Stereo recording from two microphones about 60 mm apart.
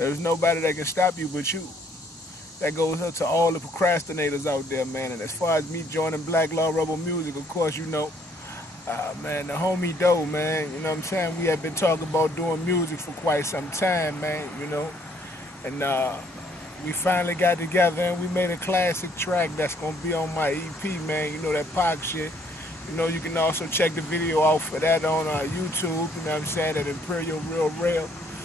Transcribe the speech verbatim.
There's nobody that can stop you but you. That goes up to all the procrastinators out there, man. And as far as me joining Black Law Rebel Music, of course, you know, uh, man, the homie Doe, man, you know what I'm saying? We have been talking about doing music for quite some time, man, you know. And uh, we finally got together and we made a classic track that's going to be on my E P, man. You know, that Pac shit. You know, you can also check the video out for that on uh, YouTube, you know what I'm saying, at Imperial Real Rail.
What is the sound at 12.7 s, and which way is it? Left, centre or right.
Speech, left.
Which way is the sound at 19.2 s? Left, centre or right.
Left.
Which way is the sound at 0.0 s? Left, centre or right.
Left.